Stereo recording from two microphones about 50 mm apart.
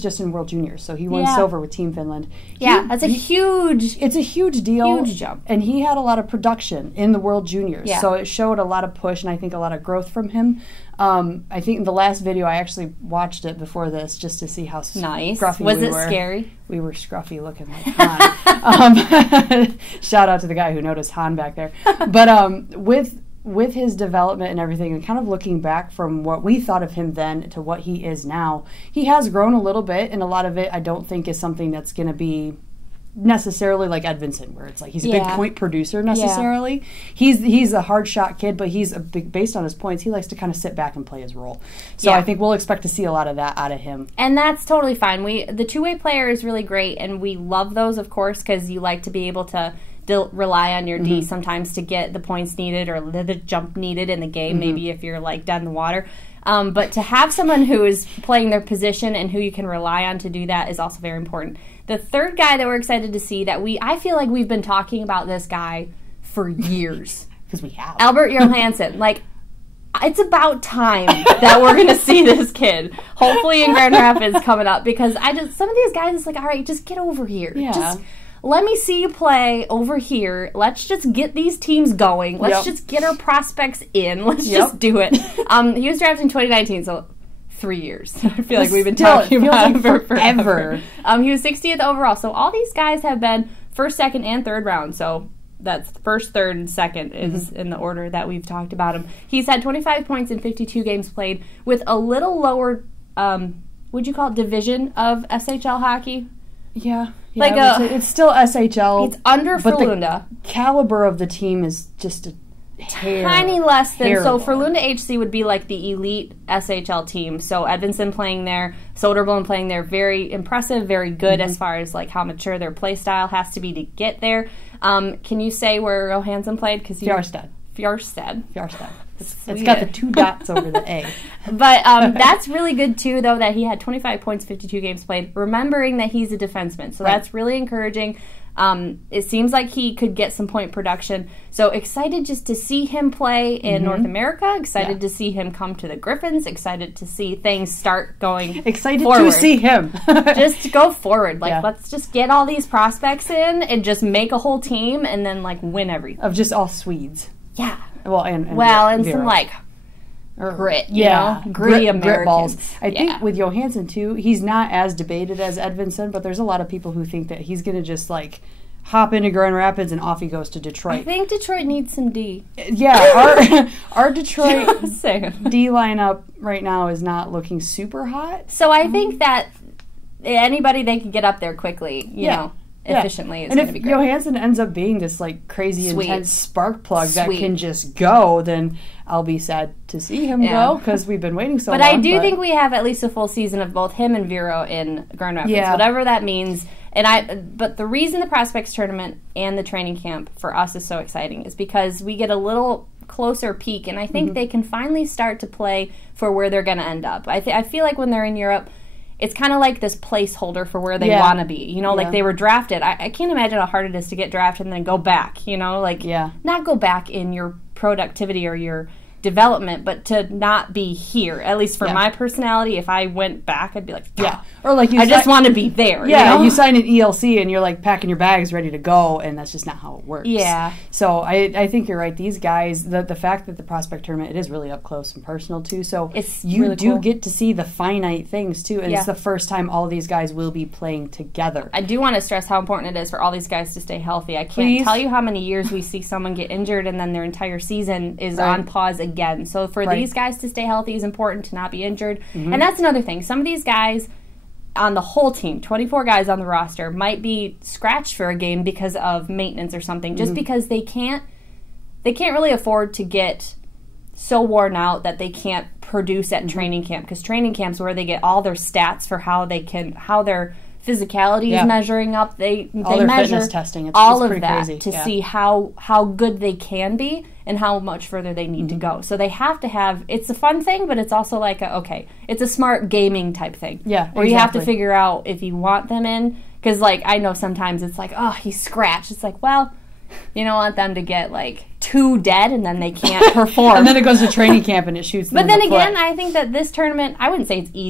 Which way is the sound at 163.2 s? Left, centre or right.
Right.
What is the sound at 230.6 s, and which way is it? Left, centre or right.
A woman's voice, right.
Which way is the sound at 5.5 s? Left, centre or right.
Right.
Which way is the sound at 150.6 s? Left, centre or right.
Left.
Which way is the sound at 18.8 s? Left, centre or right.
Centre.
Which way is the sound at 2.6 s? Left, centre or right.
Left.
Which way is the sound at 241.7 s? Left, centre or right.
Left.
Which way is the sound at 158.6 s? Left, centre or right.
Left.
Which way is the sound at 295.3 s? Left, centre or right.
Left.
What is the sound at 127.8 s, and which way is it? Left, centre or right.
A woman's voice, left.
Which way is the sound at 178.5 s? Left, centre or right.
Left.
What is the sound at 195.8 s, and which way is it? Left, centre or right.
A woman's voice, left.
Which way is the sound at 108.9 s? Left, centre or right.
Left.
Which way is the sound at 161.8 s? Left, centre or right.
Left.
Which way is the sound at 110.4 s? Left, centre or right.
Right.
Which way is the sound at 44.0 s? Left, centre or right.
Left.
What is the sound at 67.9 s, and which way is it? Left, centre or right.
A woman's voice, left.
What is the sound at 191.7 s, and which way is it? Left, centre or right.
A woman's voice, left.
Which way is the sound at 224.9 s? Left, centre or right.
Left.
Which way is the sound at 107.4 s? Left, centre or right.
Left.